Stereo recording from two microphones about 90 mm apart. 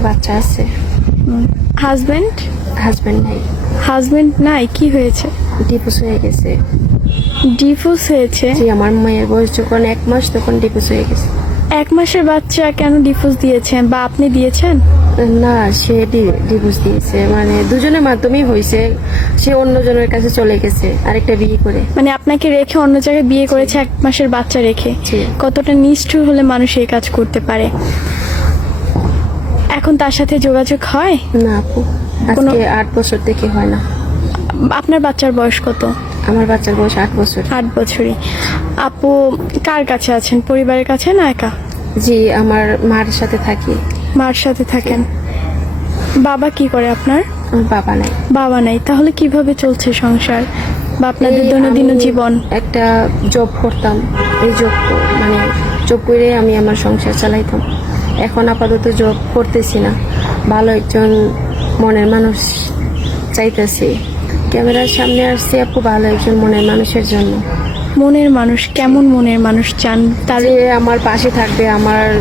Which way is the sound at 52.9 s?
20° right (ahead or behind).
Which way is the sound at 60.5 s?
10° right (ahead or behind).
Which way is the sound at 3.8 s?
10° left (ahead or behind).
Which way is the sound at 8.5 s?
10° right (ahead or behind).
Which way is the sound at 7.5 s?
15° left (ahead or behind).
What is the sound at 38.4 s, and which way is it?
A woman's voice, 10° left (ahead or behind).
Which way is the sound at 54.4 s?
20° right (ahead or behind).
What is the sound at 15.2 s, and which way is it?
Speech, 10° right (ahead or behind).